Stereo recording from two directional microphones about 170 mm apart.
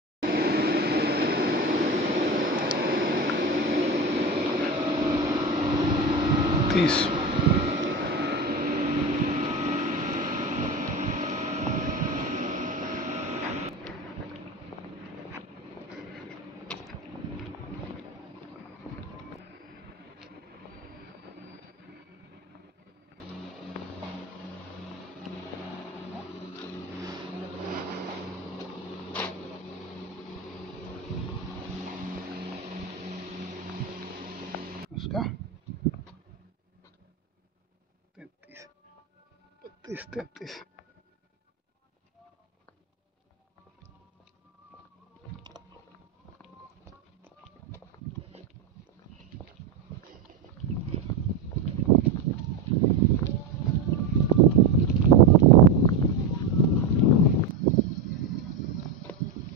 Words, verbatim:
तीस उसका तैतीस बत्तीस तैतीस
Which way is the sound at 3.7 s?
65° right (ahead or behind).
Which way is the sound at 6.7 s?
5° left (ahead or behind).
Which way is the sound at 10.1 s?
50° right (ahead or behind).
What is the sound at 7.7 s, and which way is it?
Vehicle, 90° right.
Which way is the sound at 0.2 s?
65° right (ahead or behind).